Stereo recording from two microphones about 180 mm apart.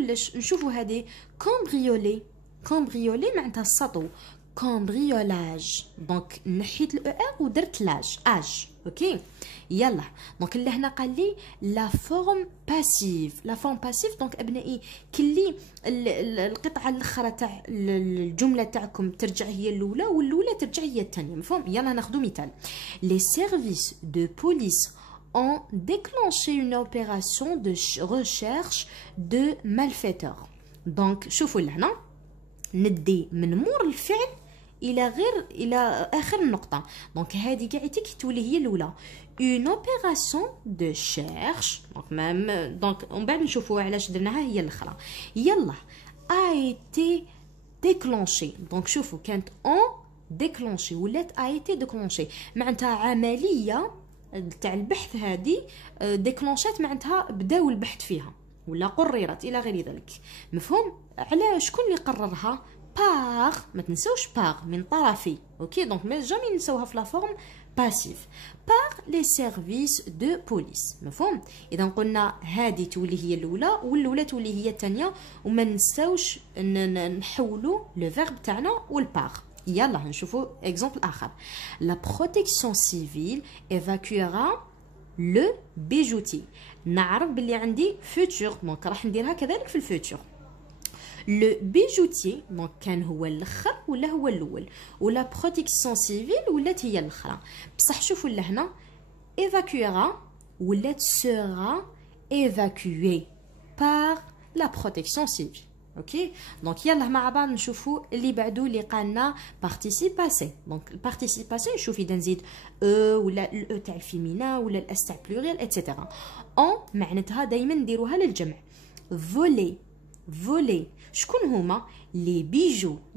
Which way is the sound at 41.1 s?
40° right (ahead or behind).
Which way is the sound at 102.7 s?
45° right (ahead or behind).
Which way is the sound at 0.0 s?
50° right (ahead or behind).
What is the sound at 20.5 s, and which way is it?
A woman's voice, 45° right (ahead or behind).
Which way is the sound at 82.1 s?
45° right (ahead or behind).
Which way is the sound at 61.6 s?
45° right (ahead or behind).